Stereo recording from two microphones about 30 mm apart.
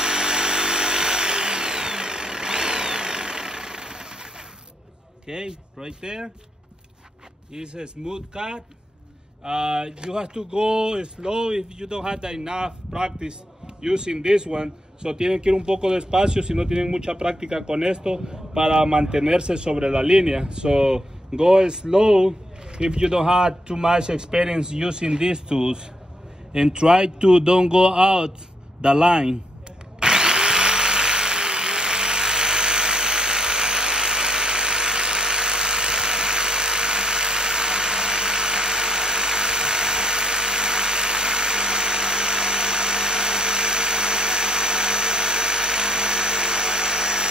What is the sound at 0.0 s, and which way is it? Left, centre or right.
Tools, right.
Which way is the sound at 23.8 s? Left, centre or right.
Right.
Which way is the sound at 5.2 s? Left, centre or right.
Right.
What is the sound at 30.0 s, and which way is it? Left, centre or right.
Drill, right.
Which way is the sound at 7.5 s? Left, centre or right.
Right.